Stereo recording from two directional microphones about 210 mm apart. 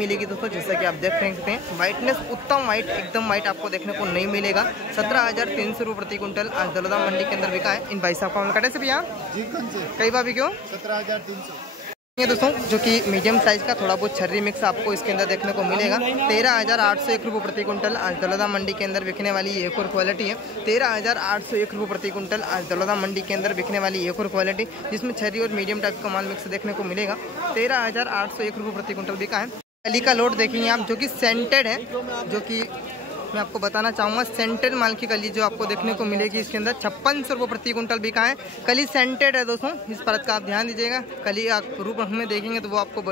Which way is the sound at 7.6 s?
5° right (ahead or behind).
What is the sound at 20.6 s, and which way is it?
Speech, centre (ahead or behind).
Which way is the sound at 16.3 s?
5° right (ahead or behind).